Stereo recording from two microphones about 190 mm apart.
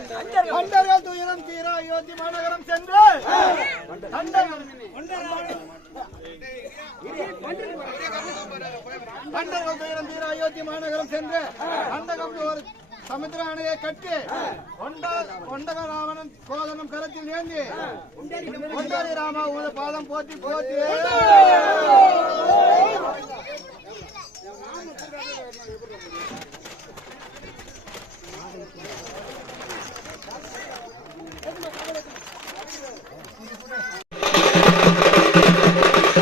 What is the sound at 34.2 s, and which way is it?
Sewing machine, 30° left (ahead or behind).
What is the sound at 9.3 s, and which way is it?
A man's voice, 5° left (ahead or behind).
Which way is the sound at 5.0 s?
40° left (ahead or behind).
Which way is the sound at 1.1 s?
25° left (ahead or behind).